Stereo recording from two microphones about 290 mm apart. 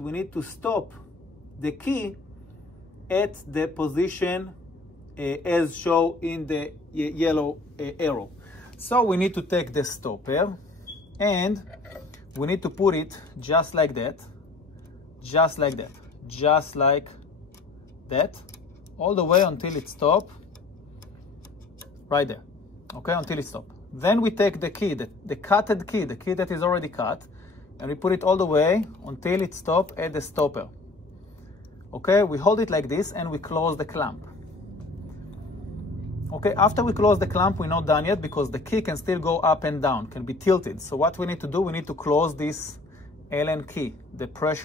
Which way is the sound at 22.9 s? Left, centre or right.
Centre.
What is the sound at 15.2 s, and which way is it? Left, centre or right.
Speech, centre.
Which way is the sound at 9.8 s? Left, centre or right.
Left.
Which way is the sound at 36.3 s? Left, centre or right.
Centre.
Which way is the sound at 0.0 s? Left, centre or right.
Centre.